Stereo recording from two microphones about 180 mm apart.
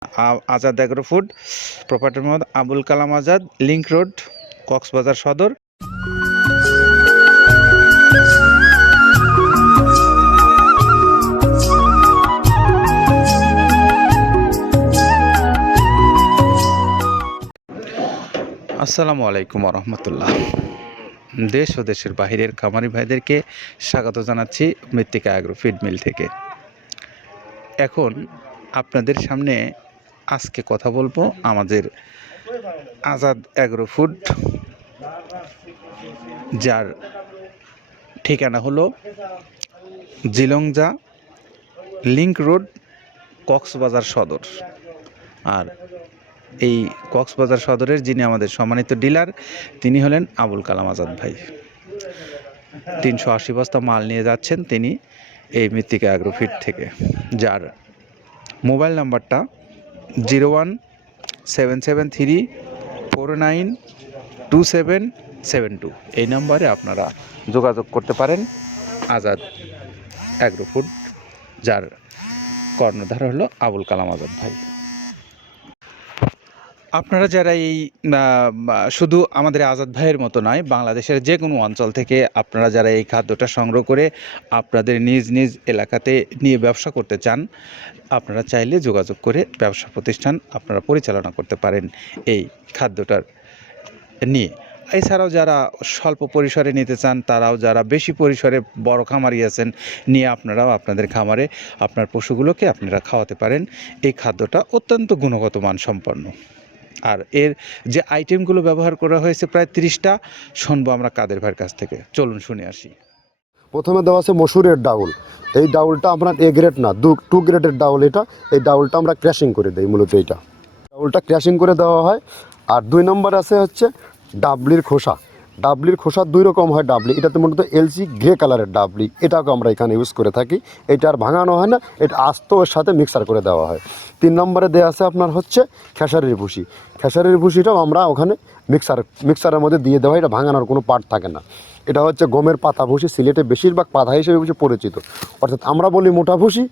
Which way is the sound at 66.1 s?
90° right.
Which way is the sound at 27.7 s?
90° right.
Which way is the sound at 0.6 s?
70° right (ahead or behind).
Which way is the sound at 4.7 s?
75° right (ahead or behind).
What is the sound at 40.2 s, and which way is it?
Speech, 90° right.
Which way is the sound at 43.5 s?
90° right.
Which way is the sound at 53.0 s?
90° right.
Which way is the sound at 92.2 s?
65° right (ahead or behind).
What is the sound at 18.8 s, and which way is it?
Speech, 90° right.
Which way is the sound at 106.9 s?
60° right (ahead or behind).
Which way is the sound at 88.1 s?
85° right.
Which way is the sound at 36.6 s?
90° right.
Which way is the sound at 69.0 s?
65° right (ahead or behind).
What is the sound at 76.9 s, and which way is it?
Speech, 90° right.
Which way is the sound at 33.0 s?
90° right.